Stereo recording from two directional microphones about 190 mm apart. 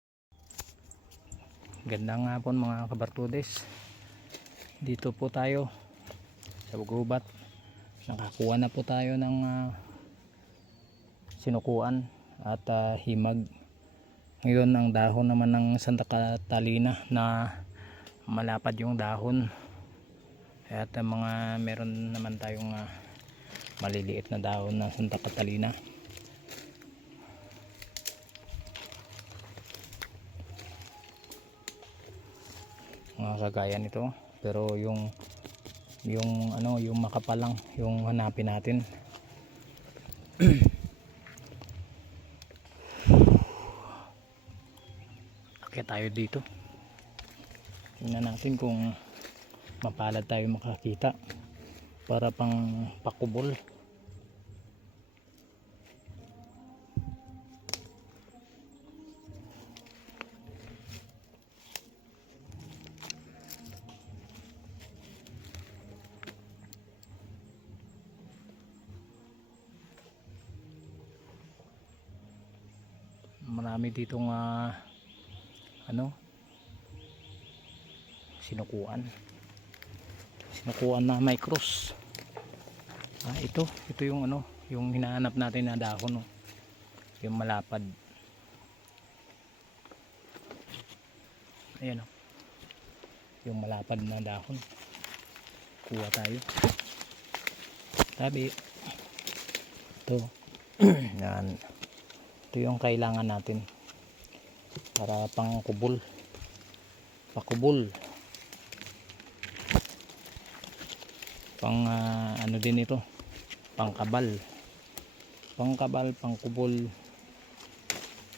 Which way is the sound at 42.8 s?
50° right (ahead or behind).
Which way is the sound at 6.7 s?
10° right (ahead or behind).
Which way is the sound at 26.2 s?
60° left (ahead or behind).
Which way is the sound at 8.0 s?
45° right (ahead or behind).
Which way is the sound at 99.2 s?
45° left (ahead or behind).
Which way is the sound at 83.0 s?
15° right (ahead or behind).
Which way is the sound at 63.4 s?
45° left (ahead or behind).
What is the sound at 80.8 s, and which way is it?
Speech, 40° right (ahead or behind).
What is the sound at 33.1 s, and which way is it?
Speech, 35° right (ahead or behind).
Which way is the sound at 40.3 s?
70° right (ahead or behind).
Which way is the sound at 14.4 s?
60° right (ahead or behind).